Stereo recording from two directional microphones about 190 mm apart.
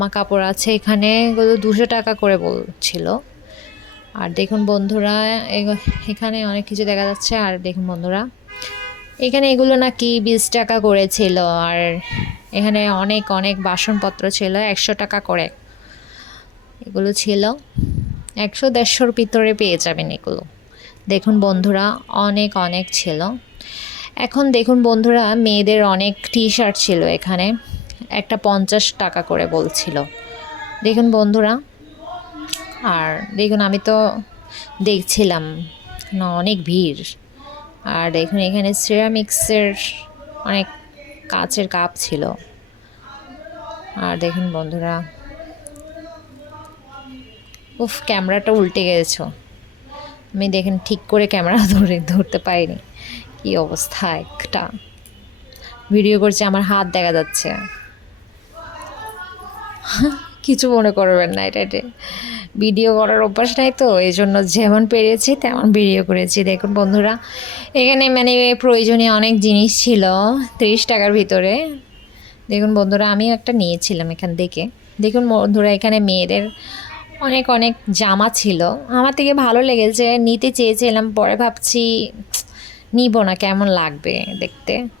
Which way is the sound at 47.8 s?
30° left (ahead or behind).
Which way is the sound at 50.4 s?
35° left (ahead or behind).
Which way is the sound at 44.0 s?
35° left (ahead or behind).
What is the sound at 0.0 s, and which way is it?
Speech, 40° left (ahead or behind).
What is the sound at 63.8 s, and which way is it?
Speech, 30° left (ahead or behind).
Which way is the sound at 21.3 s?
40° left (ahead or behind).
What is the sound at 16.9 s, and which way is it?
Speech, 35° left (ahead or behind).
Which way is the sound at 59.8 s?
25° left (ahead or behind).